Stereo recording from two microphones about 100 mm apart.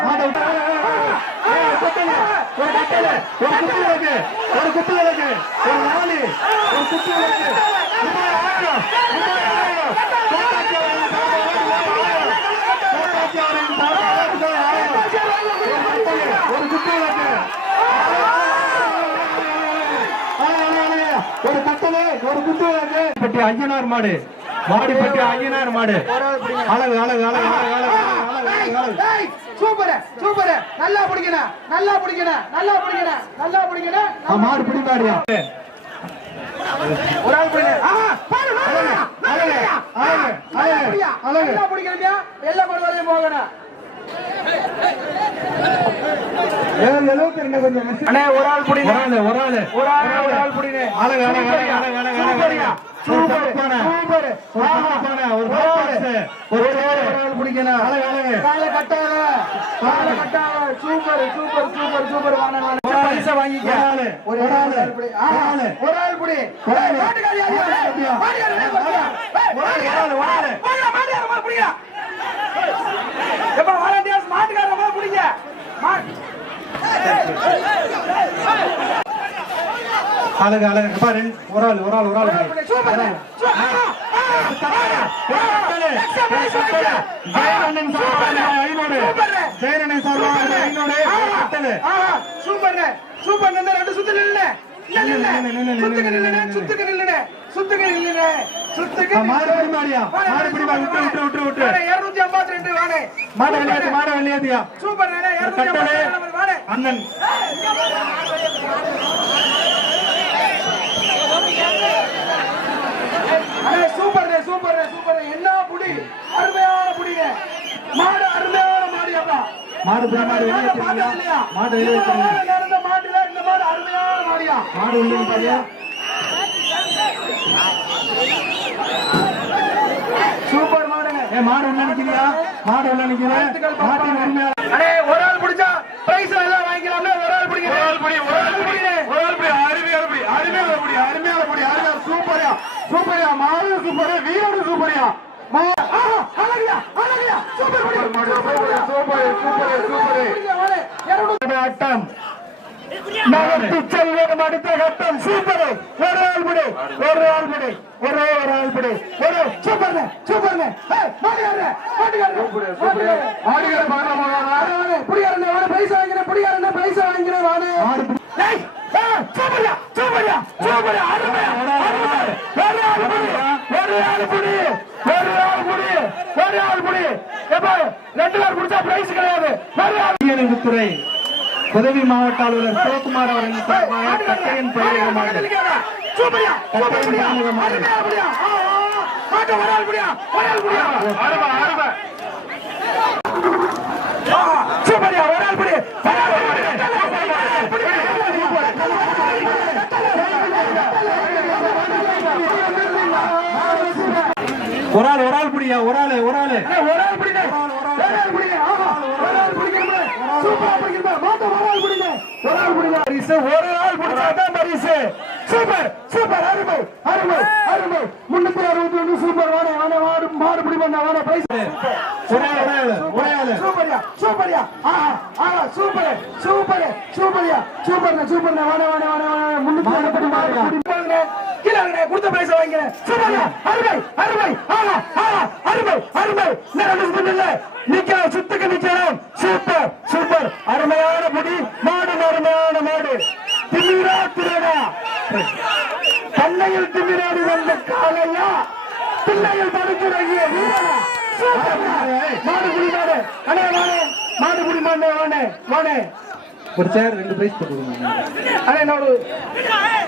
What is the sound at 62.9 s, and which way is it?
A man's voice, 20° right (ahead or behind).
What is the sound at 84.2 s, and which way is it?
Speech, 25° right (ahead or behind).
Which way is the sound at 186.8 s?
40° right (ahead or behind).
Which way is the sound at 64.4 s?
45° right (ahead or behind).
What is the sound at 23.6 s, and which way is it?
A man's voice, 15° right (ahead or behind).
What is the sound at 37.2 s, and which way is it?
Speech, 40° right (ahead or behind).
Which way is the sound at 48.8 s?
20° right (ahead or behind).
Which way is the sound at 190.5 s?
15° right (ahead or behind).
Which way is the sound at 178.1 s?
15° right (ahead or behind).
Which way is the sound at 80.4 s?
40° right (ahead or behind).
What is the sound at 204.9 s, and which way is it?
A man's voice, 20° right (ahead or behind).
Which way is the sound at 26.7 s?
30° right (ahead or behind).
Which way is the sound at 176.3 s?
15° right (ahead or behind).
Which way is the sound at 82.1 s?
40° right (ahead or behind).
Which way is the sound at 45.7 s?
40° right (ahead or behind).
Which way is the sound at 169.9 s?
30° right (ahead or behind).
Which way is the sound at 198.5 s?
40° right (ahead or behind).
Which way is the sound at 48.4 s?
Centre (ahead or behind).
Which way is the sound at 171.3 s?
20° right (ahead or behind).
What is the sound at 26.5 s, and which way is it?
Speech, centre (ahead or behind).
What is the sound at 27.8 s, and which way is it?
Chatter, 40° right (ahead or behind).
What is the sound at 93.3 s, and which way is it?
A man's voice, 35° right (ahead or behind).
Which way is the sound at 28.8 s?
45° right (ahead or behind).